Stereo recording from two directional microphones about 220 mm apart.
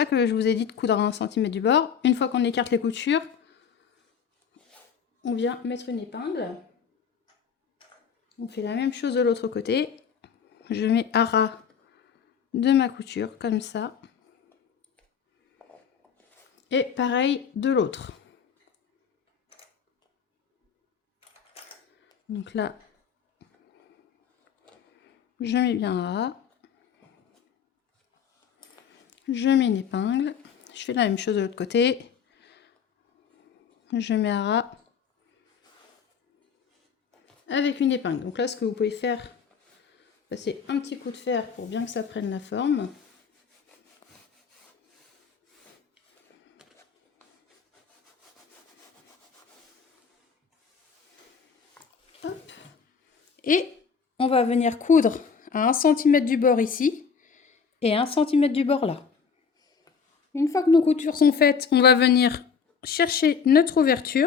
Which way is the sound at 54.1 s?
25° left (ahead or behind).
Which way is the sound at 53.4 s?
45° left (ahead or behind).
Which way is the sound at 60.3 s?
15° left (ahead or behind).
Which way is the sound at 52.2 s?
55° left (ahead or behind).